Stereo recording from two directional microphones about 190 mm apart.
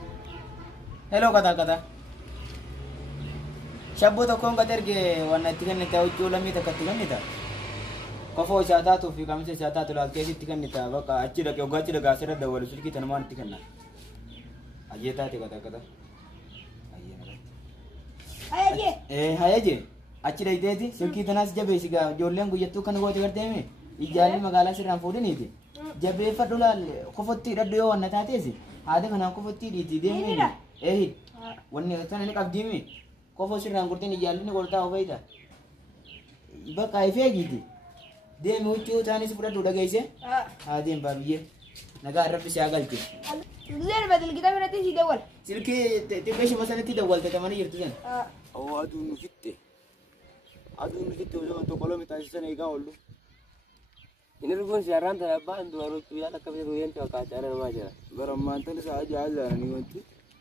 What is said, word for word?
Hello kata kata. Shabbo to kon gaderge wanna tiganni ta ujulamita katiganni ta. Kofo saatatu fi kamse saatatu la kesi tiganni ta baka achira ke ugachi daga asira da wal sulki tanman tiganna. Ajeta ti kata kata. Hayaje. Eh hayaje. Achira ideti sulki tanas jabe siga jollen guyattu kan gooti gardeme. Ijali magala sirran fudiniti. Jabe fadula kofotti daddo yo wanna taatesi. Hada kana kofotti diti demi. Eh wanni tanani qabdimi. Kofo sirran gurtini ijali ni golta obaida. Baka ifegiti. Demi uchu tani sipura duda geise. Hadi mbabiye. Naga rabbi shagalti. زين بدل كده من تيجي دول سلكي تبيش مثلا تدول تتمنى يرتزن اه او ادو نكته ادو نكته وزمان تو كلام تاسسن ايغا ولو ينرغون سياران تا باندو ارو يالا كبي روين تو كاچار ما جرا برما انت ساجا جاني وانت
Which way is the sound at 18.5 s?
5° right (ahead or behind).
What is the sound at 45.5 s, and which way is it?
Speech, 45° right (ahead or behind).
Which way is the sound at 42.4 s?
25° right (ahead or behind).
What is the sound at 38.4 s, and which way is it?
Speech, 25° left (ahead or behind).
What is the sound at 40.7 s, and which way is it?
Speech, 20° left (ahead or behind).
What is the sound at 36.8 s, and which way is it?
Speech, 15° left (ahead or behind).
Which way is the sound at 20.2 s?
15° left (ahead or behind).